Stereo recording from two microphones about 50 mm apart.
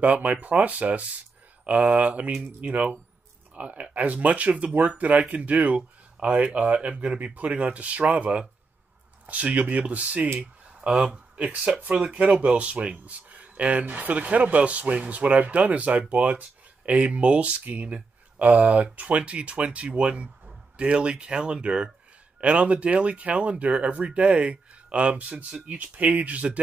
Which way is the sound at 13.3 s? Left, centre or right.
Right.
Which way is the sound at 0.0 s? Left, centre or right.
Right.